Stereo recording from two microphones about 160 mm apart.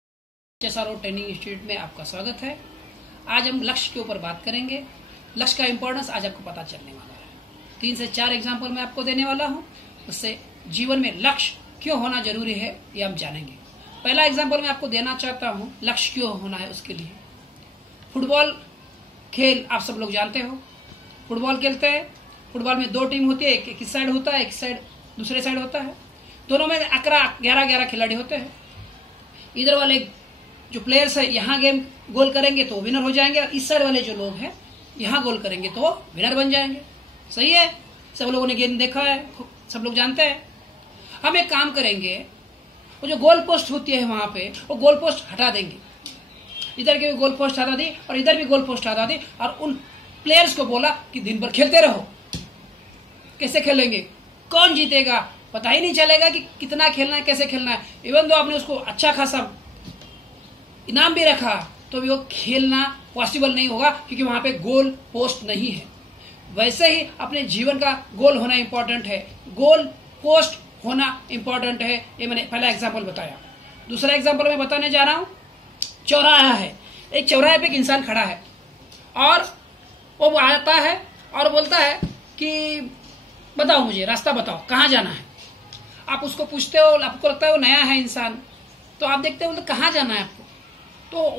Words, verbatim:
H S R O training institute में आपका स्वागत है। आज हम लक्ष्य के ऊपर बात करेंगे। लक्ष्य का इंपॉर्टेंस आज आपको पता चलने वाला है। तीन से चार एग्जाम्पल मैं आपको देने वाला हूं, उससे जीवन में लक्ष्य क्यों होना जरूरी है ये हम जानेंगे। पहला एग्जाम्पल मैं आपको देना चाहता हूं, लक्ष्य क्यों होना है उसके लिए। फुटबॉल खेल आप सब लोग जानते हो, फुटबॉल खेलते हैं। फुटबॉल में दो टीम होती है, एक इस साइड होता है, एक साइड दूसरे साइड होता है। दोनों में अकरा ग्यारह ग्यारह खिलाड़ी होते हैं। इधर वाले जो प्लेयर्स है यहाँ गेम गोल करेंगे तो विनर हो जाएंगे, और इस साइड वाले जो लोग हैं यहाँ गोल करेंगे तो विनर बन जाएंगे। सही है, सब लोगों ने गेम देखा है, सब लोग जानते हैं। हम एक काम करेंगे, वो जो गोल पोस्ट होती है वहां पे, वो गोल पोस्ट हटा देंगे। इधर की भी गोल पोस्ट हटा दी और इधर भी गोल पोस्ट हटा दी, और उन प्लेयर्स को बोला कि दिन भर खेलते रहो। कैसे खेलेंगे, कौन जीतेगा पता ही नहीं चलेगा कि कितना खेलना है, कैसे खेलना है। इवन तो आपने उसको अच्छा खासा इनाम भी रखा तो भी वो खेलना पॉसिबल नहीं होगा, क्योंकि वहां पे गोल पोस्ट नहीं है। वैसे ही अपने जीवन का गोल होना इंपॉर्टेंट है, गोल पोस्ट होना इंपॉर्टेंट है। ये मैंने पहला एग्जाम्पल बताया। दूसरा एग्जाम्पल मैं बताने जा रहा हूं, चौराहा है। एक चौराहे पे एक इंसान खड़ा है और वो आता है और बोलता है कि बताओ मुझे रास्ता बताओ, कहाँ जाना है। आप उसको पूछते हो, आपको लगता है वो नया है इंसान, तो आप देखते हो तो कहाँ जाना है आपको, तो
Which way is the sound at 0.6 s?
10° right (ahead or behind).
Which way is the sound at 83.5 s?
5° right (ahead or behind).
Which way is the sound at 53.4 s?
10° right (ahead or behind).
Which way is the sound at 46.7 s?
15° right (ahead or behind).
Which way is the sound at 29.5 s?
15° right (ahead or behind).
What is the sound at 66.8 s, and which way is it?
A woman's voice, 10° right (ahead or behind).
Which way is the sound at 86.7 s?
10° right (ahead or behind).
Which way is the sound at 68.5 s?
5° right (ahead or behind).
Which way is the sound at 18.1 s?
10° right (ahead or behind).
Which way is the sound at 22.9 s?
10° right (ahead or behind).